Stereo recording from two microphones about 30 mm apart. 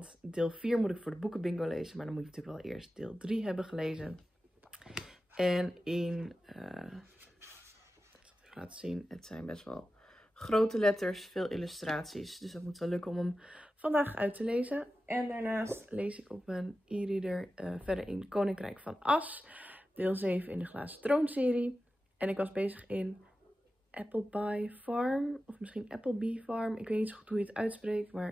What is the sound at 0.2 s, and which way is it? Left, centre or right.
Speech, right.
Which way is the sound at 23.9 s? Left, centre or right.
Right.